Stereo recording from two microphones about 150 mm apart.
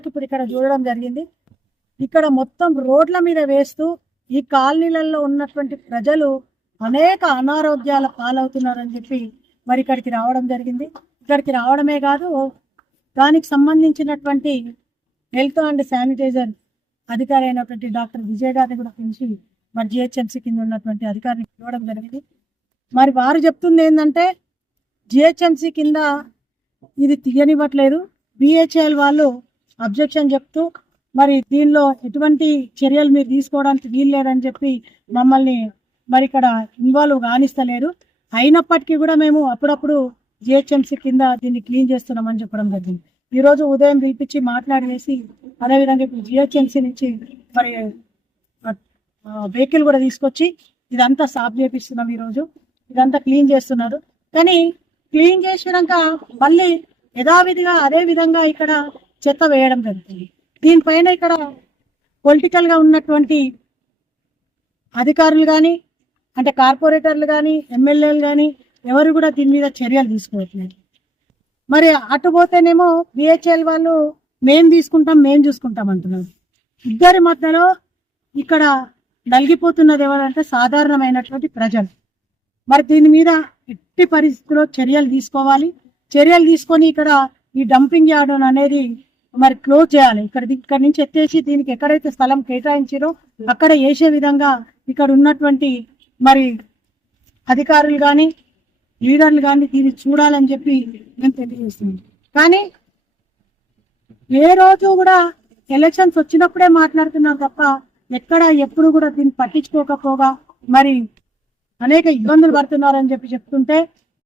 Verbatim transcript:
ఇప్పుడు ఇక్కడ చూడడం జరిగింది. ఇక్కడ మొత్తం రోడ్ల మీద వేస్తూ ఈ కాలనీలలో ఉన్నటువంటి ప్రజలు అనేక అనారోగ్యాల పాలవుతున్నారని చెప్పి మరి ఇక్కడికి రావడం జరిగింది. ఇక్కడికి రావడమే కాదు, దానికి సంబంధించినటువంటి హెల్త్ అండ్ శానిటైజర్ అధికారి అయినటువంటి డాక్టర్ విజయ్ గారిని కూడా పిలిచి మరి జిహెచ్ఎంసీ కింద ఉన్నటువంటి అధికారిని ఇవ్వడం జరిగింది. మరి వారు చెప్తుంది ఏంటంటే జిహెచ్ఎంసీ కింద ఇది తీయనివ్వట్లేదు, బిహెచ్ఎల్ వాళ్ళు అబ్జెక్షన్ చెప్తూ మరి దీనిలో ఎటువంటి చర్యలు మీరు తీసుకోవడానికి వీలు లేదని చెప్పి మమ్మల్ని మరి ఇక్కడ ఇన్వాల్వ్ కానిస్తలేరు. అయినప్పటికీ కూడా మేము అప్పుడప్పుడు జిహెచ్ఎంసీ కింద దీన్ని క్లీన్ చేస్తున్నామని చెప్పడం జరిగింది. ఈరోజు ఉదయం పిలిపించి మాట్లాడేసి అదేవిధంగా ఇప్పుడు జిహెచ్ఎంసీ నుంచి మరి వెహికల్ కూడా తీసుకొచ్చి ఇదంతా సాఫ్ చేపిస్తున్నాం. ఈరోజు ఇదంతా క్లీన్ చేస్తున్నారు. కానీ క్లీన్ చేసినాక మళ్ళీ యథావిధిగా అదే విధంగా ఇక్కడ చెత్త వేయడం జరుగుతుంది. దీనిపైన ఇక్కడ పొలిటికల్ గా ఉన్నటువంటి అధికారులు కానీ అంటే కార్పొరేటర్లు కానీ ఎమ్మెల్యేలు కానీ ఎవరు కూడా దీని మీద చర్యలు తీసుకోవట్లేదు. మరి అటు పోతేనేమో బిహెచ్ఎల్ వాళ్ళు మేం తీసుకుంటాం మేం చూసుకుంటాం అంటున్నారు. ఇద్దరి మధ్యలో ఇక్కడ నలిగిపోతున్నది ఎవరంటే సాధారణమైనటువంటి ప్రజలు. మరి దీని మీద ఎట్టి పరిస్థితుల్లో చర్యలు తీసుకోవాలి. చర్యలు తీసుకొని ఇక్కడ ఈ డంపింగ్ యార్డ్ అనేది మరి క్లోజ్ చేయాలి. ఇక్కడ ఇక్కడ నుంచి ఎత్తేసి దీనికి ఎక్కడైతే స్థలం కేటాయించారో అక్కడ వేసే విధంగా ఇక్కడ ఉన్నటువంటి మరి అధికారులు కానీ లీడర్లు కానీ దీన్ని చూడాలని చెప్పి మేము తెలియజేస్తున్నాం. కానీ ఏ రోజు కూడా ఎలక్షన్స్ వచ్చినప్పుడే మాట్లాడుతున్నాం తప్ప ఎక్కడ ఎప్పుడు కూడా దీన్ని పట్టించుకోకపోగా మరి అనేక ఇబ్బందులు పడుతున్నారని చెప్పి చెప్తుంటే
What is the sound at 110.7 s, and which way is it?
A woman's voice, 20° left (ahead or behind).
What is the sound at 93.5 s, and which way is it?
A woman's voice, 30° left (ahead or behind).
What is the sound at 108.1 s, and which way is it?
A woman's voice, 25° left (ahead or behind).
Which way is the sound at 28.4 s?
30° left (ahead or behind).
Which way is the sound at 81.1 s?
15° left (ahead or behind).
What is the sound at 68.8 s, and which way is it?
Speech, 30° left (ahead or behind).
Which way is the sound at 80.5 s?
30° left (ahead or behind).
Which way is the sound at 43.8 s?
30° left (ahead or behind).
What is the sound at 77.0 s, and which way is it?
Speech, 20° left (ahead or behind).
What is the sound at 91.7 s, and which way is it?
A woman's voice, 15° left (ahead or behind).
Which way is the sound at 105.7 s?
25° left (ahead or behind).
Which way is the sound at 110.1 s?
5° left (ahead or behind).